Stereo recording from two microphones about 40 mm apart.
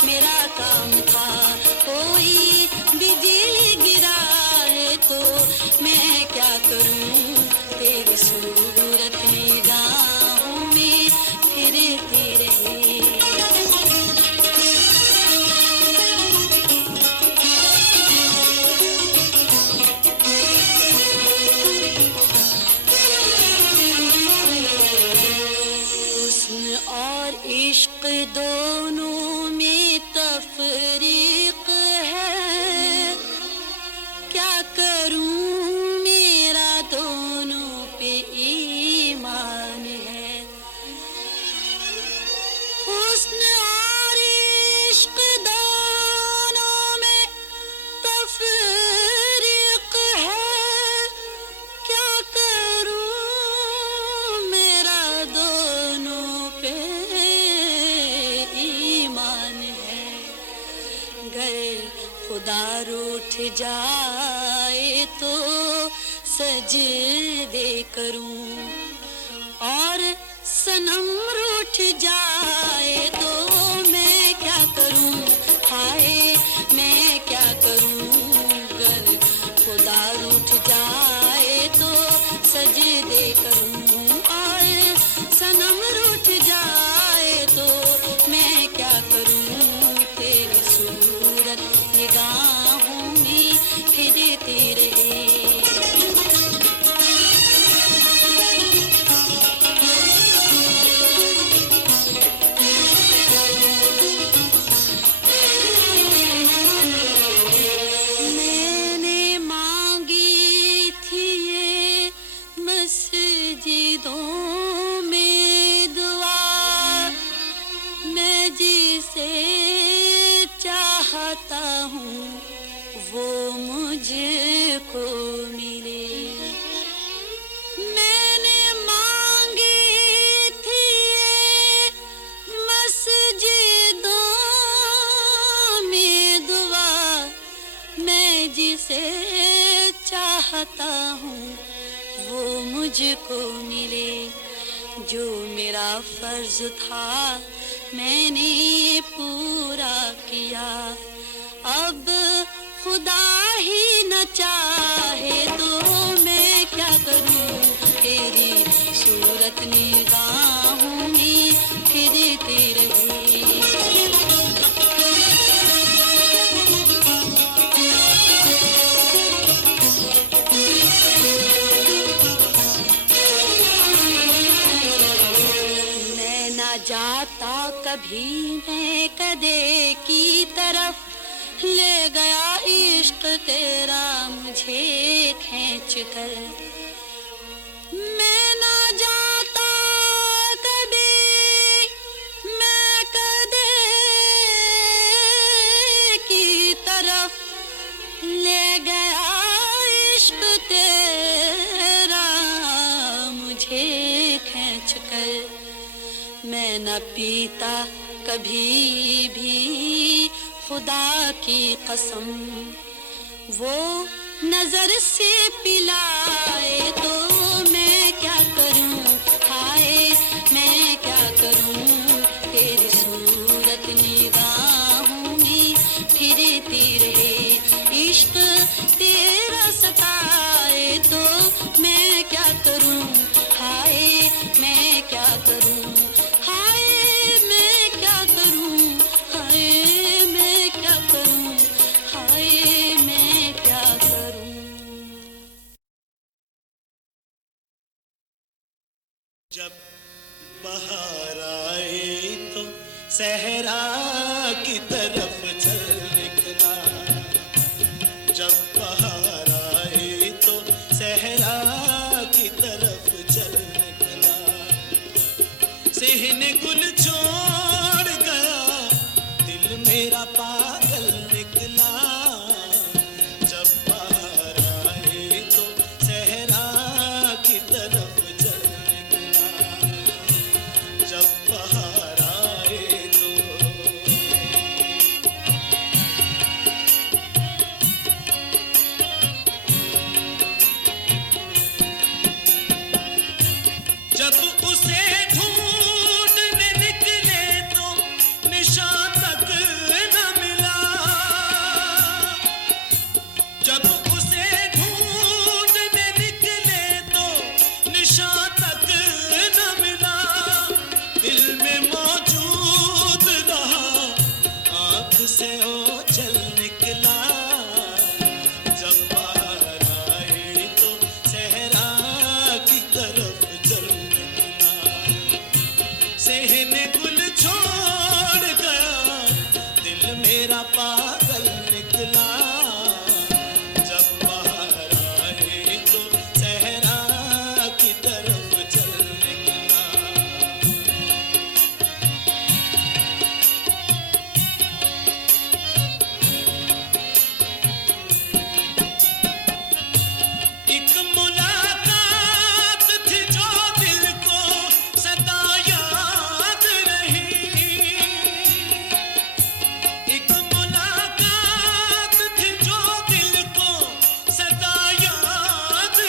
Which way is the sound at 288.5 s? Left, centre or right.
Right.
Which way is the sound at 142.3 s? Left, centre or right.
Right.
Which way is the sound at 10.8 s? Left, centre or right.
Right.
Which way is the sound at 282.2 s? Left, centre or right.
Right.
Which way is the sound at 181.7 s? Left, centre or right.
Right.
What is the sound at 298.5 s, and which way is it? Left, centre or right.
Music, right.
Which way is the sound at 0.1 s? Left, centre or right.
Right.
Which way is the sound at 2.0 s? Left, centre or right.
Right.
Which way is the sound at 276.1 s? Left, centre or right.
Right.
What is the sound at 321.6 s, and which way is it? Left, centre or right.
Music, right.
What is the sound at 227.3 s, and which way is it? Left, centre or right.
Music, right.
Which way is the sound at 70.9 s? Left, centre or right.
Right.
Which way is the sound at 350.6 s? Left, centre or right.
Right.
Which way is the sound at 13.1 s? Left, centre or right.
Right.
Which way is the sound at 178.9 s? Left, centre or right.
Right.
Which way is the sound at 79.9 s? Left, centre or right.
Right.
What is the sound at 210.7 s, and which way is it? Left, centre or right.
Music, right.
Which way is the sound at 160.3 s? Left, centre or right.
Right.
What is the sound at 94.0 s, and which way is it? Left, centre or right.
Music, right.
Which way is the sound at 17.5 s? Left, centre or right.
Right.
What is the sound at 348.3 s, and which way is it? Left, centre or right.
Music, right.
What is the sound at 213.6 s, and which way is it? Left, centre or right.
Music, right.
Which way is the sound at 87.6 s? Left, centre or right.
Right.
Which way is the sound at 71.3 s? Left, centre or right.
Right.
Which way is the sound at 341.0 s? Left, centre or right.
Right.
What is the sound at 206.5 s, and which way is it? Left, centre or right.
Music, right.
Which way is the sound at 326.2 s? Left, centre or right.
Right.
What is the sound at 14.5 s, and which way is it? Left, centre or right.
Music, right.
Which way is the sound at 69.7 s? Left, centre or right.
Right.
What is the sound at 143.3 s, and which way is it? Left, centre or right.
Music, right.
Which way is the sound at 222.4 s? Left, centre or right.
Right.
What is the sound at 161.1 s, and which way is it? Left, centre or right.
Music of bollywood, right.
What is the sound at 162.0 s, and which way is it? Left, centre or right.
Music, right.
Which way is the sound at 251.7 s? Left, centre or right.
Right.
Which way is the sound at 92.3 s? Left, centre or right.
Right.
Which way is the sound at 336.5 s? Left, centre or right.
Right.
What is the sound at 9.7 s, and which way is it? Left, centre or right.
Music, right.